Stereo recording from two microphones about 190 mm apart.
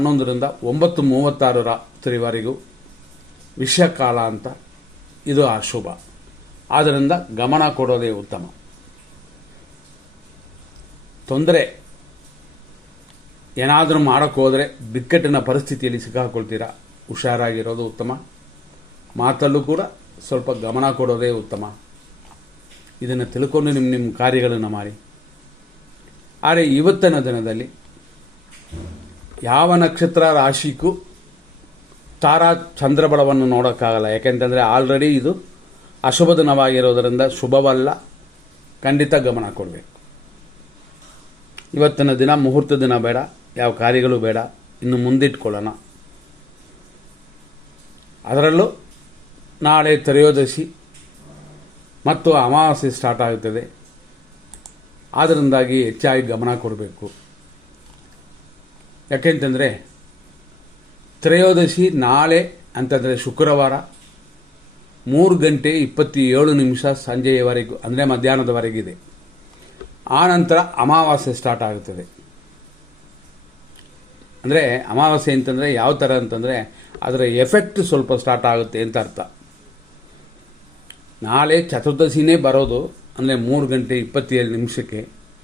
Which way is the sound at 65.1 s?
15° right (ahead or behind).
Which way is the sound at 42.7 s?
10° right (ahead or behind).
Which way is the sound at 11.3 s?
15° right (ahead or behind).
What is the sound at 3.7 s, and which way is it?
Speech, 15° right (ahead or behind).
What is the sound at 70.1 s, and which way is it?
Speech, 15° right (ahead or behind).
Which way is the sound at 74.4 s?
10° right (ahead or behind).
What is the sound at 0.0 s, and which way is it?
Speech, 15° right (ahead or behind).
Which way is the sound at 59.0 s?
15° right (ahead or behind).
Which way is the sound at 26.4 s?
10° right (ahead or behind).